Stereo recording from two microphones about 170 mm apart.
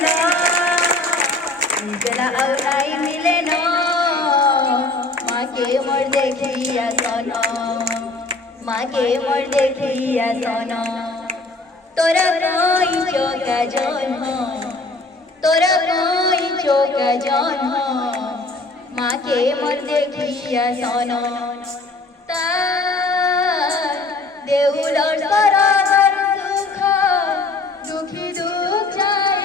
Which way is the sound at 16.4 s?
25° left (ahead or behind).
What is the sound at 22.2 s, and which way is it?
Child singing, 20° left (ahead or behind).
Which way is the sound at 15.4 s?
20° left (ahead or behind).